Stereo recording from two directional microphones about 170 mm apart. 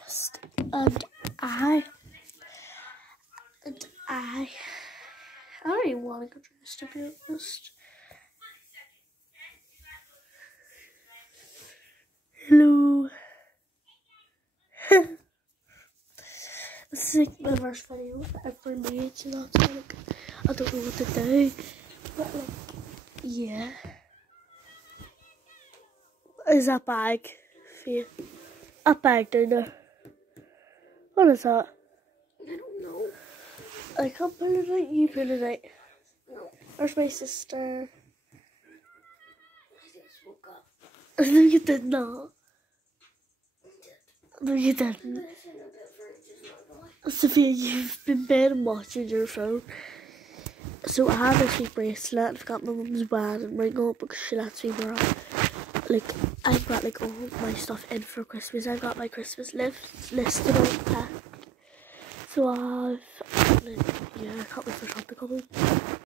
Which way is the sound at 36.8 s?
15° right (ahead or behind).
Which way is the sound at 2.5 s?
15° left (ahead or behind).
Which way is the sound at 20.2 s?
Centre (ahead or behind).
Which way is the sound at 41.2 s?
5° left (ahead or behind).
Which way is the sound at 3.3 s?
Centre (ahead or behind).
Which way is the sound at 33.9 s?
5° right (ahead or behind).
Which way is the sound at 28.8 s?
15° right (ahead or behind).